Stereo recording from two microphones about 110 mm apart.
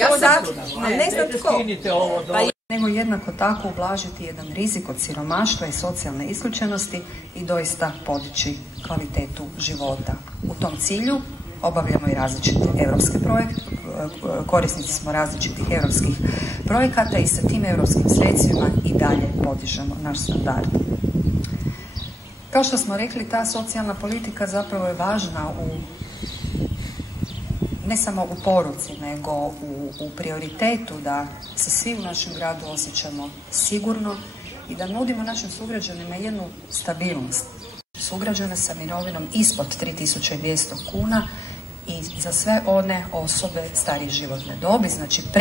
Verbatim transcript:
Ja sad ne znam tko. Nego jednako tako ublažiti jedan rizik od siromaštva i socijalne isključenosti i doista podići kvalitetu života. U tom cilju obavljamo i različite europske projekte, korisnici smo različitih europskih projekata i sa tim europskim sredstvima i dalje podižemo naš standard. Kao što smo rekli, ta socijalna politika zapravo je važna u ne samo u poruci, nego u, u prioritetu da se svi u našem gradu osjećamo sigurno i da nudimo našim sugrađanima jednu stabilnost. Sugrađane sa mirovinom ispod tri tisuće dvjesto kuna i za sve one osobe starije životne dobi, znači pre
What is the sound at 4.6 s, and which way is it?
A man's voice, 25° left (ahead or behind).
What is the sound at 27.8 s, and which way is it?
A woman's voice, 25° left (ahead or behind).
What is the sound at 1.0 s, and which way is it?
A man's voice, 20° left (ahead or behind).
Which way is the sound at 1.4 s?
5° left (ahead or behind).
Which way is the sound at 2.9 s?
20° left (ahead or behind).